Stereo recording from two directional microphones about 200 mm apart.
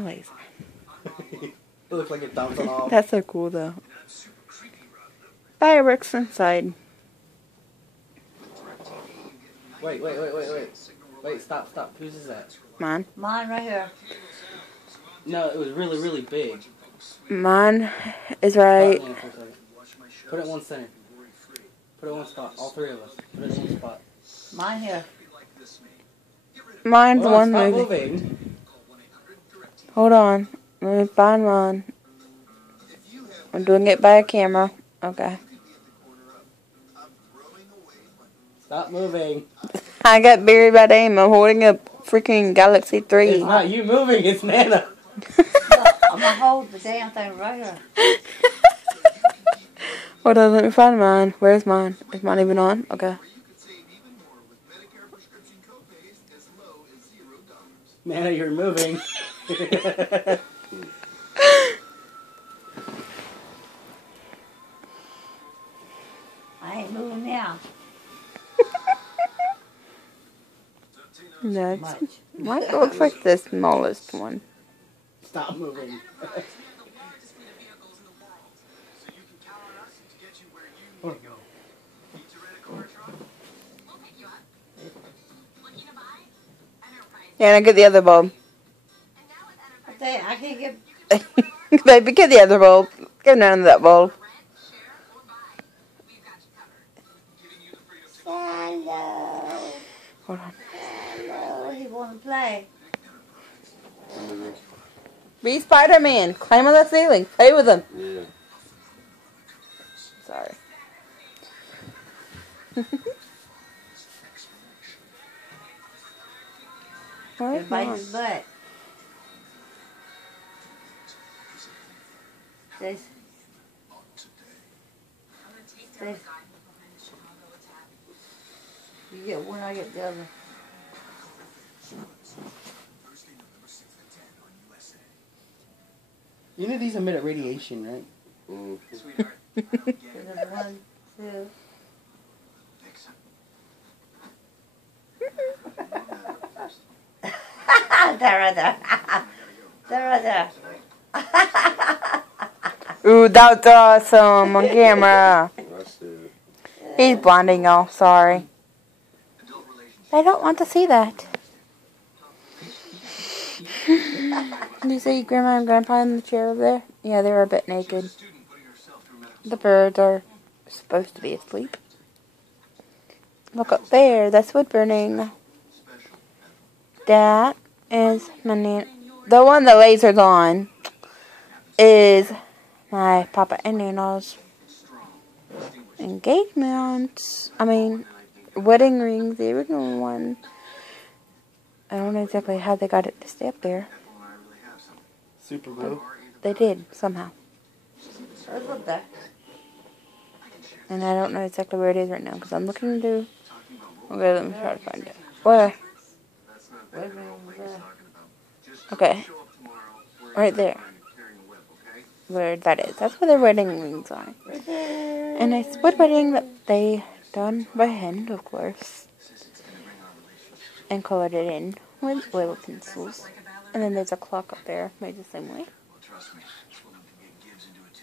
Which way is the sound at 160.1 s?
Centre (ahead or behind).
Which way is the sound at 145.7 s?
10° right (ahead or behind).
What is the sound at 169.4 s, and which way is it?
Speech, 5° left (ahead or behind).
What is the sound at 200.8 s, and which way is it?
Speech, centre (ahead or behind).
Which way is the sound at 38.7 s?
15° left (ahead or behind).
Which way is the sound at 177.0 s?
5° left (ahead or behind).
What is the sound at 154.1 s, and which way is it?
Speech, 5° left (ahead or behind).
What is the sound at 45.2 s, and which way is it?
Speech, centre (ahead or behind).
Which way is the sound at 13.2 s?
15° right (ahead or behind).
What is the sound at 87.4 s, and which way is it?
Speech, 5° right (ahead or behind).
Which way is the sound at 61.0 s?
Centre (ahead or behind).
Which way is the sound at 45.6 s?
15° left (ahead or behind).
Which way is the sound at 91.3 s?
5° right (ahead or behind).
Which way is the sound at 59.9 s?
15° left (ahead or behind).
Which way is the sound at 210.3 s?
Centre (ahead or behind).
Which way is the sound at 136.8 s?
20° right (ahead or behind).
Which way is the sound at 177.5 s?
5° right (ahead or behind).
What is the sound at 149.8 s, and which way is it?
A woman's voice, 5° left (ahead or behind).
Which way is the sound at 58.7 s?
Centre (ahead or behind).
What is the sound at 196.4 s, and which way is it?
Speech, centre (ahead or behind).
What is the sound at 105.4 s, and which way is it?
A woman's voice, 20° left (ahead or behind).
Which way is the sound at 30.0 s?
5° left (ahead or behind).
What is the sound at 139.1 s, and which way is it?
Speech, 15° left (ahead or behind).